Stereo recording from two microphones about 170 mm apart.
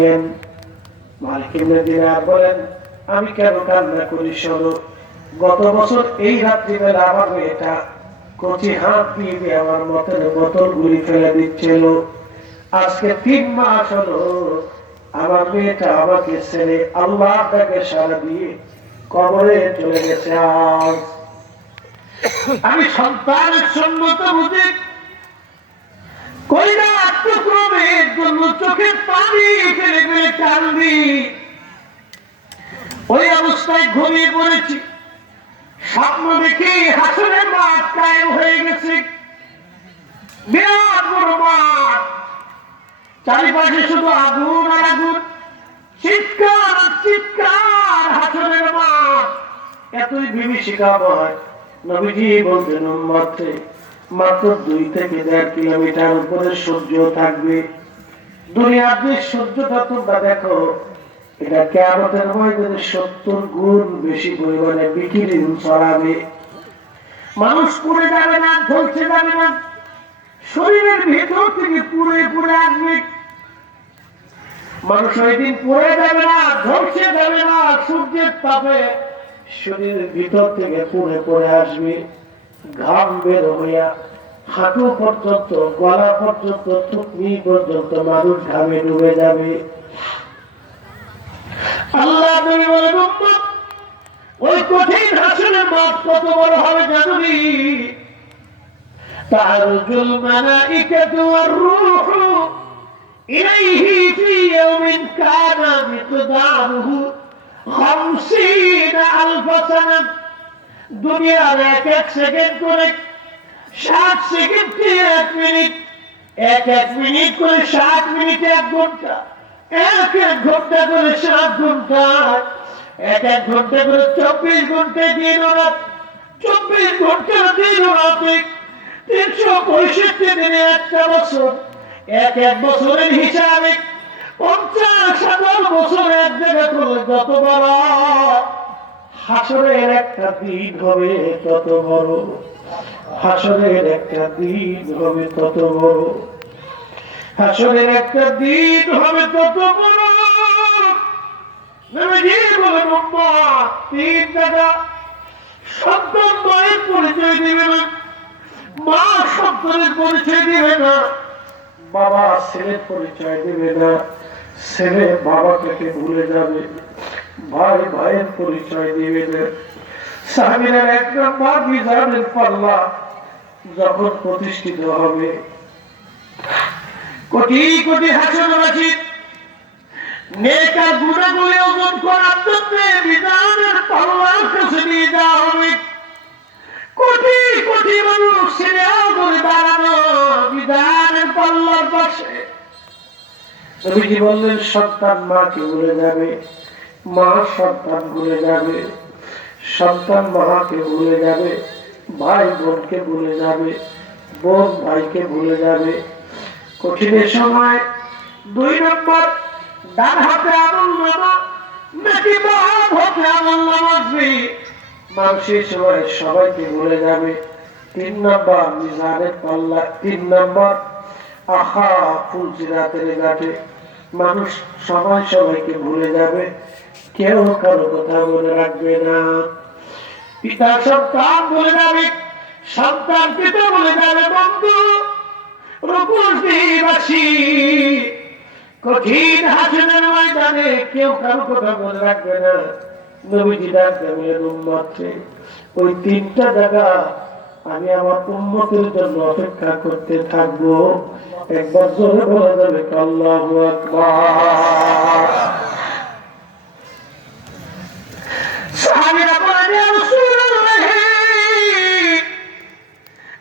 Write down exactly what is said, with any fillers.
মালিক ইবনে দিনার বলেন, আমি কেন কান্না করি শোনো। গত বছর এই রাত্রিবেলা আমার মেয়েটা কচি হাত দিয়ে দিয়ে আমার মতের বোতলগুলি ফেলে দিচ্ছিল। আজকে তিন মাস হলো আমার মেয়েটা আমাকে ছেড়ে আল্লাহ তাকে সারা দিয়ে কবরে চলে গেছে। আজ আমি সন্তানের সম্মত বুঝি কইরা আত্মক্রমের জন্য চোখের পানি ফেলে ফেলে কান্দি। ওই অবস্থায় ঘুমিয়ে পড়েছি। স্বপ্ন দেখে হাসরের মাঠ কায়েম হয়ে গেছে। বিরাট বড় মাঠ, চারিপাশে শুধু আগুন আর আগুন, চিৎকার চিৎকার। হাসরের মাঠ এতই বিভীষিকাময়। নবীজি বলতেন, উম্মতে মাত্র দুই থেকে দেড় কিলোমিটার উপরে সূর্য থাকবে। দুনিয়ার যে সূর্যটা তোমরা দেখো, এটা কিয়ামতের ময়দানে সত্তর গুণ বেশি পরিমাণে বিকিরণ ছড়াবে। মানুষ পুড়ে যাবে না, ঝলসে যাবে না, শরীরের ভেতর থেকে পুড়ে পুড়ে আসবে। মানুষ ওই দিন পুড়ে যাবে না, ঝলসে যাবে না, সূর্যের তাপে শরীরের ভিতর থেকে পুড়ে পড়ে আসবে। ঘাম বের হইয়া হাঁটু পর্যন্ত, গলা পর্যন্ত, টুকনি পর্যন্ত মানুষ ঘামে ডুবে যাবে। আল্লাহ নবী বলেন, উম্মত ওই কঠিন হাসরের মাঠ কত বড় হবে জানুনি। তারজুল মালাইকাতু ওয়ার রূহু ইলাইহি ফি ইয়াওমিন কানা মিকদারুহু খামসিনা আলফ সানা। দুনিয়ার এক এক সেকেন্ড করে ষাট সেকেন্ড এক মিনিট, এক এক মিনিট করে ষাট মিনিট এক ঘন্টা, এক এক ঘন্টা করে সাত ঘন্টা, এক এক ঘন্টা করে চব্বিশ ঘন্টায় দিন ও রাত, চব্বিশ ঘন্টা দিন ও রাতে, তিনশো পঁয়ষট্টি দিনে একটা বছর, এক এক বছরের হিসাবে পঞ্চাশ হাজার বছর এক জায়গা করলে যত বড় হাসরের একটা দিন হবে তত বড়, হাসরের একটা দিন হবে তত বড়, হাসরের একটা দিন হবে তত বড়। নবীজি বলেন, উম্মত তিন জায়গা সন্তান মায়ের পরিচয় দিবে না, মা সন্তানের পরিচয় দিবে না, বাবা ছেলের পরিচয় দিবে না, ছেলে বাবাকে ভুলে যাবে, ভাই ভাইয়ের পরিচয় দিবে না। সাহাবীরা এক নম্বর মিজানের পাল্লা যখন প্রতিষ্ঠিত হবে, কোটি কোটি হাসরবাসী নেক আর গুনাহগুলো ওজন করার জন্য মিজানের পাল্লার কাছে নিয়ে যাওয়া হবে। কোটি কোটি মানুষ সিনেও করে দাঁড়ানো মিজানের পাল্লার পাশে। নবীজি বললেন, সন্তান মাকে ভুলে যাবে, মা সন্তান ভুলে যাবে, সন্তান মাকে ভুলে যাবে, ভাই বোনকে ভুলে যাবে, বোন ভাইকে ভুলে যাবে। কঠিনের সময় দুই নম্বর ডান হাতে আমলনামা নাকি বাম হাতে আমলনামা আসবে, মানুষের সময় সবাইকে ভুলে যাবে। তিন নম্বর মিজানের পাল্লা, তিন নম্বর আখা ফুলসিরাতের ঘাটে মানুষ সবাই সবাইকে ভুলে যাবে, কেউ কারো কথা মনে রাখবে না। পিতা সন্তান ভুলে যাবে, সন্তান পিতা ভুলে যাবে। বন্ধু রূপসী কঠিন হাসরের ময়দানে কেউ কারো কথা মনে রাখবে না। নবীজি ডাকতে বলেন, উম্মতে ওই তিনটা জায়গা আমি আমার উম্মতের জন্য অপেক্ষা করতে থাকবো। একবার জোরে বলা যাবে আল্লাহু আকবার। সাহাবীরা বলেন, ইয়া রাসূলুল্লাহ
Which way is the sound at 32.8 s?
35° left (ahead or behind).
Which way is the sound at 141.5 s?
35° left (ahead or behind).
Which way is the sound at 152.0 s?
40° left (ahead or behind).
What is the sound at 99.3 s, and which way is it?
Mantra, 35° left (ahead or behind).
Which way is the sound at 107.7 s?
35° left (ahead or behind).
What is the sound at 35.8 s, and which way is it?
A man's voice, 35° left (ahead or behind).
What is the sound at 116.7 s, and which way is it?
Mantra, 40° left (ahead or behind).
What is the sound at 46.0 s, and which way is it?
A man's voice, 35° left (ahead or behind).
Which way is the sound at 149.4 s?
40° left (ahead or behind).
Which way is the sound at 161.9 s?
40° left (ahead or behind).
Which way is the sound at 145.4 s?
40° left (ahead or behind).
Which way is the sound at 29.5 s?
35° left (ahead or behind).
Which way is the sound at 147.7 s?
40° left (ahead or behind).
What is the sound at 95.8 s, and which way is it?
Music, 35° left (ahead or behind).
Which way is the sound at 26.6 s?
75° left (ahead or behind).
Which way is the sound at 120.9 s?
40° left (ahead or behind).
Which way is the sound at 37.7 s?
75° left (ahead or behind).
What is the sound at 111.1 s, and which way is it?
Mantra, 35° left (ahead or behind).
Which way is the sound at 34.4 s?
70° left (ahead or behind).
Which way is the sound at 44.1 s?
70° left (ahead or behind).